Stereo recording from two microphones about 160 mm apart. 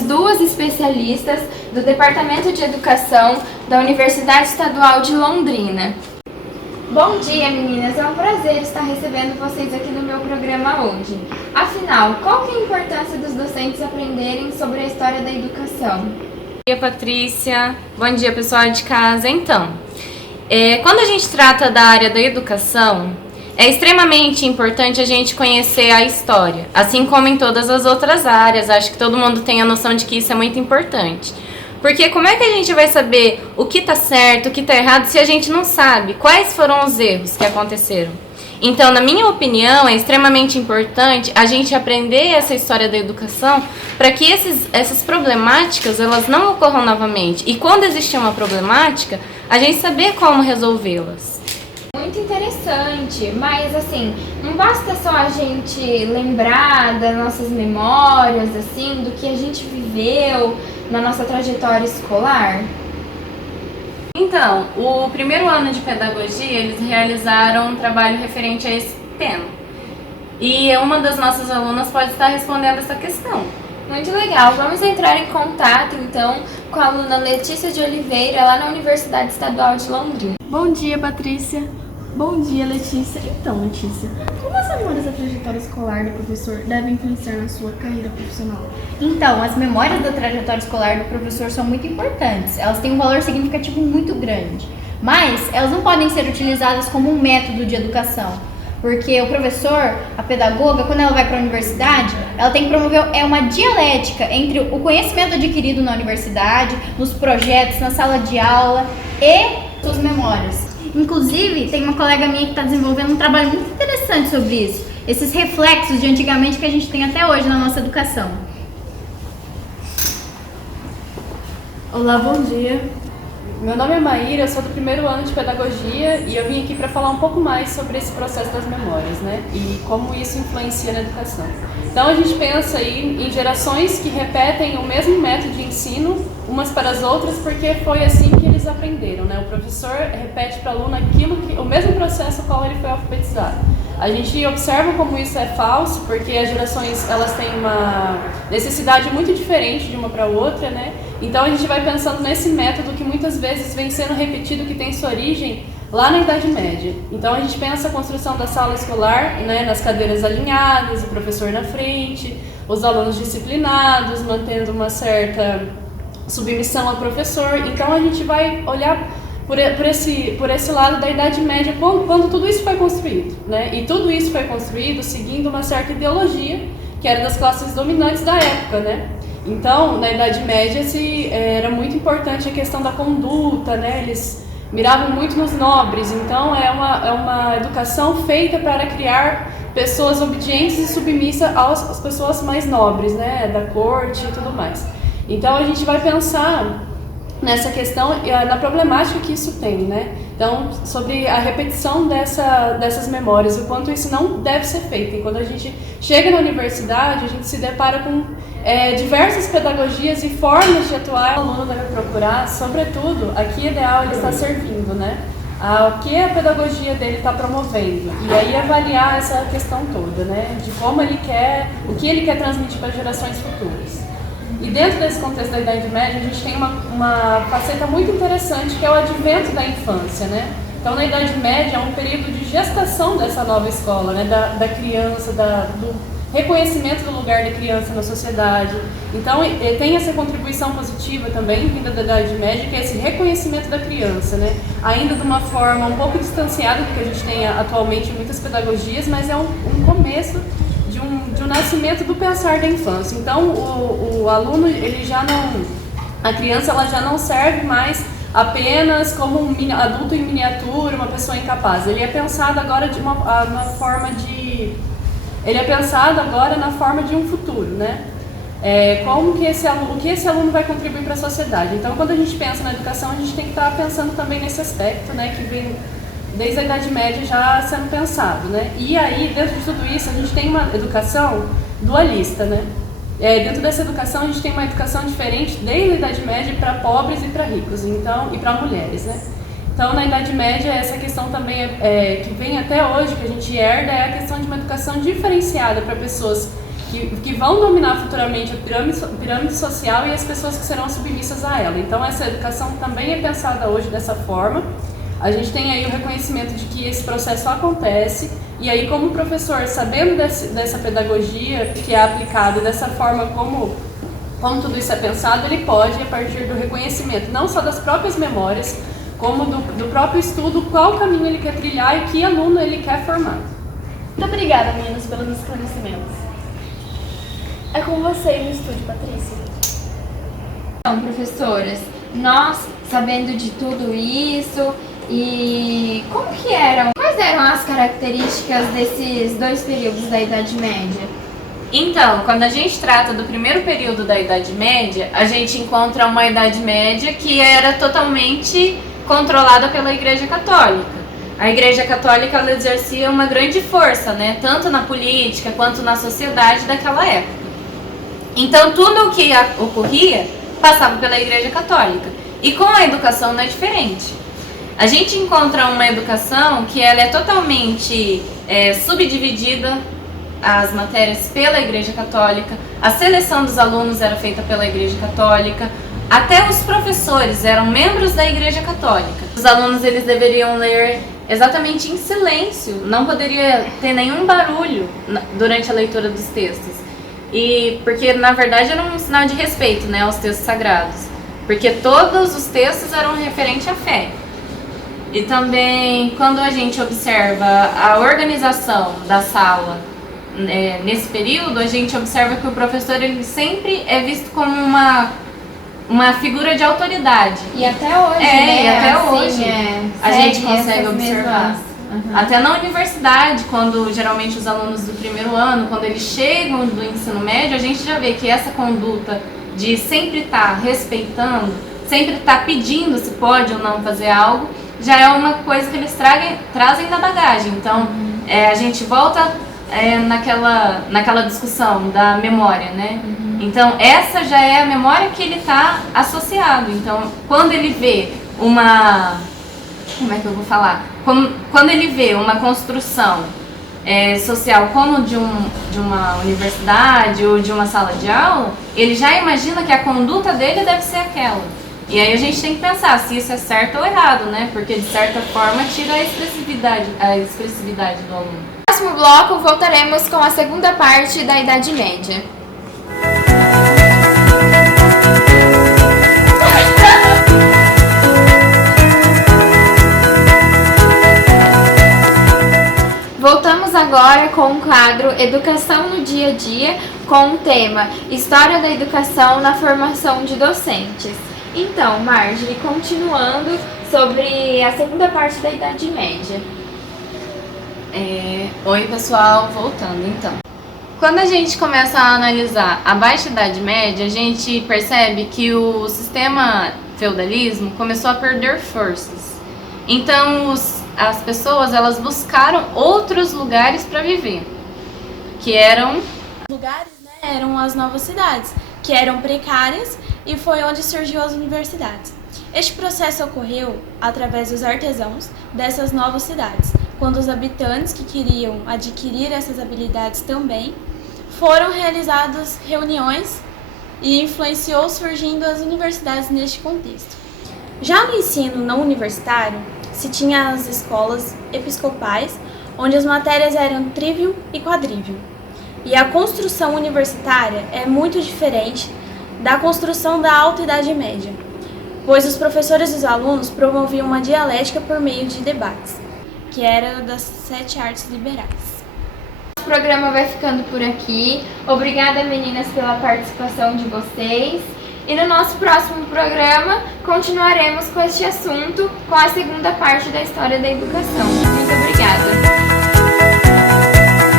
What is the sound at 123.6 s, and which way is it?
A woman's voice, 20° left (ahead or behind).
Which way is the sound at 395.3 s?
Centre (ahead or behind).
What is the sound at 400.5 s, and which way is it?
A woman's voice, centre (ahead or behind).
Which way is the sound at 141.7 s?
20° left (ahead or behind).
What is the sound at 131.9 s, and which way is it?
A woman's voice, 20° left (ahead or behind).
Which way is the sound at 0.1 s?
10° left (ahead or behind).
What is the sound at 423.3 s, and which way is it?
A woman's voice, centre (ahead or behind).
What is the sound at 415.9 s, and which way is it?
A woman's voice, centre (ahead or behind).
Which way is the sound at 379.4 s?
Centre (ahead or behind).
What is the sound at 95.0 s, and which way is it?
A woman's voice, 15° left (ahead or behind).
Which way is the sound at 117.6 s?
15° left (ahead or behind).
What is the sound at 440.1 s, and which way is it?
A woman's voice, centre (ahead or behind).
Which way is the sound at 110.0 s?
20° left (ahead or behind).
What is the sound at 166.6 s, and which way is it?
A woman's voice, 20° left (ahead or behind).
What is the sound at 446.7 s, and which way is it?
A woman's voice, centre (ahead or behind).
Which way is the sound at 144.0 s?
20° left (ahead or behind).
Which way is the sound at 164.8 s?
20° left (ahead or behind).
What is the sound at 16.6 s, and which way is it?
A woman's voice, 5° left (ahead or behind).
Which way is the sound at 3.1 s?
5° left (ahead or behind).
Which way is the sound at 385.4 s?
Centre (ahead or behind).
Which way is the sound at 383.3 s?
15° right (ahead or behind).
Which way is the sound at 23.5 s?
5° left (ahead or behind).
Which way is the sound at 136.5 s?
20° left (ahead or behind).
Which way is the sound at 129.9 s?
20° left (ahead or behind).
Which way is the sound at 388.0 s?
5° left (ahead or behind).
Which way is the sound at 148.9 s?
15° left (ahead or behind).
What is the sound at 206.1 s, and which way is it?
A woman's voice, 20° left (ahead or behind).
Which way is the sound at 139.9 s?
20° left (ahead or behind).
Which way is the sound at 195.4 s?
20° left (ahead or behind).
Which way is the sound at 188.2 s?
20° left (ahead or behind).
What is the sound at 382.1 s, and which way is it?
A woman's voice, 25° right (ahead or behind).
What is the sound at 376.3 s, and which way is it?
A woman's voice, 15° left (ahead or behind).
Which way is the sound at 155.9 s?
20° left (ahead or behind).